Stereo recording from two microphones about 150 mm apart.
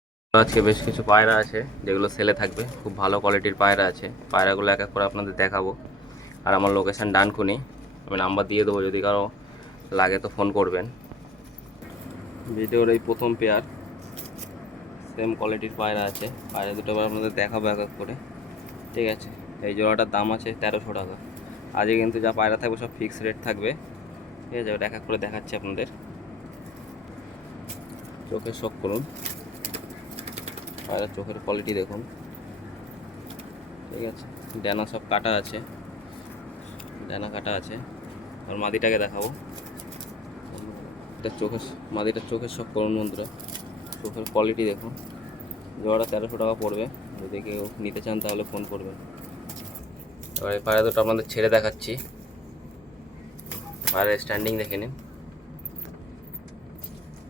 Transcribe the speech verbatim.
আজকে বেশ কিছু পায়রা আছে যেগুলো সেলে থাকবে, খুব ভালো কোয়ালিটির পায়রা আছে। পায়রাগুলো এক এক করে আপনাদের দেখাবো। আর আমার লোকেশান ডানকুনি, আমি নাম্বার দিয়ে দেবো, যদি কারো লাগে তো ফোন করবেন। ভিডিওর এই প্রথম পেয়ার সেম কোয়ালিটির পায়রা আছে, পায়রা দুটো আপনাদের দেখাবো এক এক করে, ঠিক আছে। এই জোড়াটার দাম আছে তেরোশো টাকা। আজকে কিন্তু যা পায়রা থাকবে সব ফিক্স রেট থাকবে, ঠিক আছে। ওটা এক এক করে দেখাচ্ছি আপনাদের, চোখে শখ করুন। পায়রার চোখের কোয়ালিটি দেখুন, ঠিক আছে। ডানা সব কাটা আছে, ডানা কাটা আছে। আর মাদিটাকে দেখাবো, এটা চোখের মাদিটার চোখের শখ করুন বন্ধুরা, চোখের কোয়ালিটি দেখুন। জোড়াটা তেরোশো টাকা পড়বে, যদি কেউ নিতে চান তাহলে ফোন করবেন। এবার এই পায়রা দুটো আপনাদের ছেড়ে দেখাচ্ছি। পায়রা স্ট্যান্ডিং দেখে নিন।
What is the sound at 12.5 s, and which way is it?
Speech, 85° left.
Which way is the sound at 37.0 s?
40° left (ahead or behind).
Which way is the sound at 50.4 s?
10° left (ahead or behind).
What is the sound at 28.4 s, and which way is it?
Speech, 30° left (ahead or behind).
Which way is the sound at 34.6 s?
40° left (ahead or behind).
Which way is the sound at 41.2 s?
35° left (ahead or behind).